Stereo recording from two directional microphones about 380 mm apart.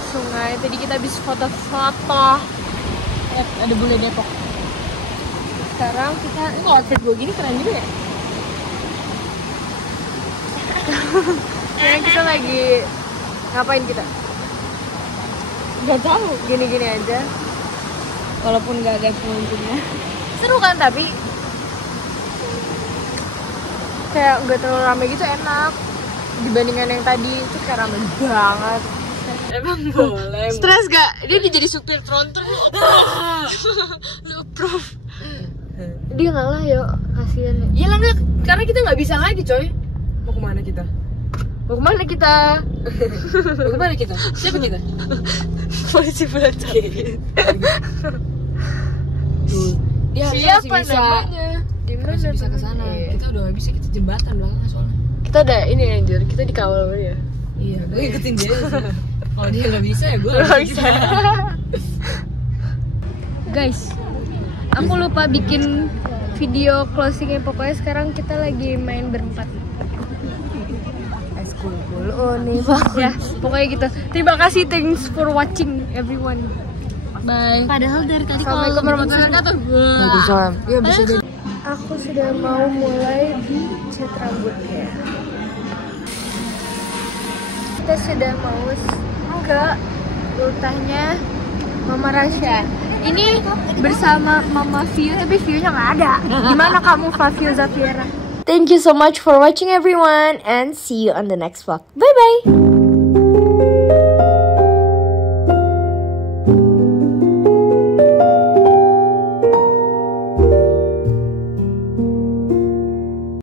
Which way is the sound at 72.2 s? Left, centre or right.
Centre.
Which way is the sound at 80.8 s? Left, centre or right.
Centre.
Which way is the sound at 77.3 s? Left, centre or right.
Centre.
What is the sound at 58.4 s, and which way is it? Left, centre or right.
Speech, centre.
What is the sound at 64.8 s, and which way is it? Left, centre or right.
Speech, centre.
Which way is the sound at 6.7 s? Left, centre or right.
Right.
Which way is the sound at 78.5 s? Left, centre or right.
Centre.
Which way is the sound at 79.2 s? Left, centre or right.
Centre.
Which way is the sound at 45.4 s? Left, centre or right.
Centre.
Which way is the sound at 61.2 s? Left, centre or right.
Centre.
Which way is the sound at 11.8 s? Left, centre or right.
Centre.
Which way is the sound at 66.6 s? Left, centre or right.
Centre.